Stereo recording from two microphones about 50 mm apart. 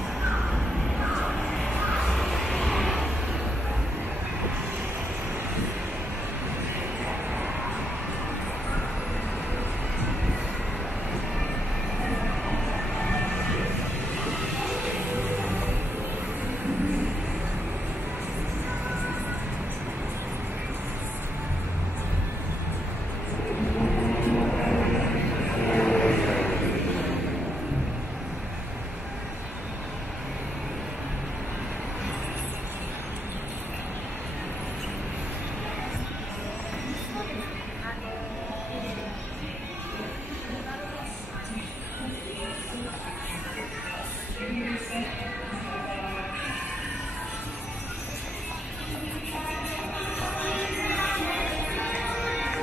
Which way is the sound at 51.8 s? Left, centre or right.
Left.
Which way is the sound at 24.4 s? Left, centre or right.
Centre.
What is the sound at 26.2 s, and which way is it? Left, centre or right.
Vehicle, centre.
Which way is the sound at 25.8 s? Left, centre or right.
Centre.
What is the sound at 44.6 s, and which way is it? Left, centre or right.
Music, centre.